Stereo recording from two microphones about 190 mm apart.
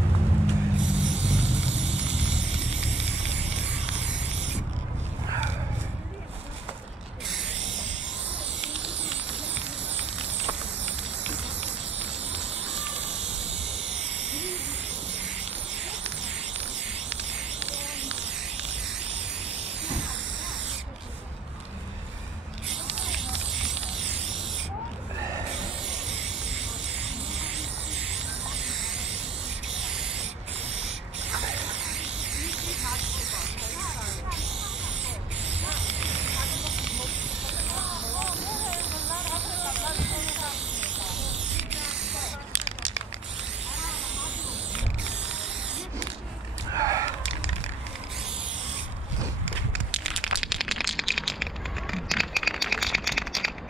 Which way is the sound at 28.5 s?
Centre (ahead or behind).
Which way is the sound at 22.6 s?
Centre (ahead or behind).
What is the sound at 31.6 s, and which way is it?
Spray, 5° right (ahead or behind).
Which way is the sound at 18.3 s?
5° right (ahead or behind).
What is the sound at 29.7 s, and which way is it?
Spray, 5° right (ahead or behind).